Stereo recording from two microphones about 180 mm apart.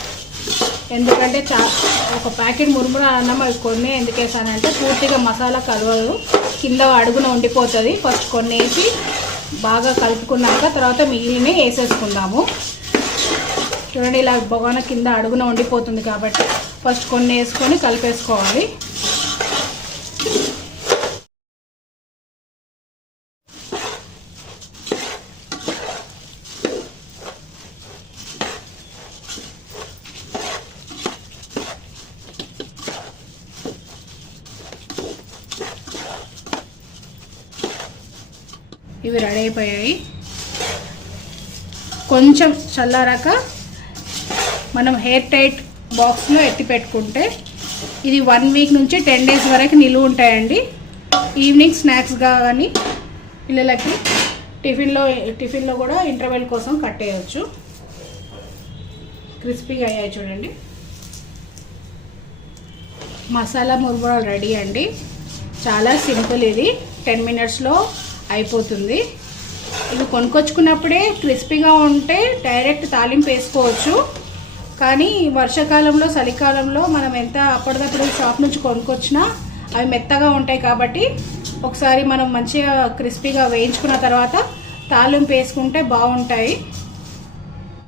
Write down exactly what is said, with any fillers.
ఎందుకంటే చా ఒక ప్యాకెట్ మురుముర అన్నం అవి కొన్ని ఎందుకు వేసానంటే పూర్తిగా మసాలా కలవదు, కింద అడుగున ఉండిపోతుంది. ఫస్ట్ కొన్ని వేసి బాగా కలుపుకున్నాక తర్వాత మిగిలిన వేసేసుకుందాము. చూడండి ఇలా బొగాన కింద అడుగున ఉండిపోతుంది కాబట్టి ఫస్ట్ కొన్ని వేసుకొని కలిపేసుకోవాలి. ఇవి రెడీ అయిపోయాయి. కొంచెం చల్లారాక మనం హెయిర్ టైట్ బాక్స్లో ఎత్తి పెట్టుకుంటే ఇది వన్ వీక్ నుంచి టెన్ డేస్ వరకు నిలువ ఉంటాయండి. ఈవినింగ్ స్నాక్స్గా కానీ పిల్లలకి టిఫిన్లో టిఫిన్లో కూడా ఇంటర్వెల్ కోసం కట్టేయచ్చు. క్రిస్పీగా అయ్యాయి చూడండి. మసాలా మురుమురాలు రెడీ అండి. చాలా సింపుల్, ఇది టెన్ మినిట్స్లో అయిపోతుంది. ఇది కొనుక్కొచ్చుకున్నప్పుడే క్రిస్పీగా ఉంటే డైరెక్ట్ తాలింపు వేసుకోవచ్చు. కానీ వర్షాకాలంలో చలికాలంలో మనం ఎంత అప్పటిదప్పుడు షాప్ నుంచి కొనుక్కొచ్చినా అవి మెత్తగా ఉంటాయి కాబట్టి ఒకసారి మనం మంచిగా క్రిస్పీగా వేయించుకున్న తర్వాత తాలింపు వేసుకుంటే బాగుంటాయి.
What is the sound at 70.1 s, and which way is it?
A woman's voice, 45° left (ahead or behind).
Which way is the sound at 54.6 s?
40° left (ahead or behind).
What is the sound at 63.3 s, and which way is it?
A woman's voice, 50° left (ahead or behind).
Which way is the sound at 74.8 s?
45° left (ahead or behind).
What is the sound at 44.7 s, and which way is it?
A woman's voice, 60° left (ahead or behind).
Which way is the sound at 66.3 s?
45° left (ahead or behind).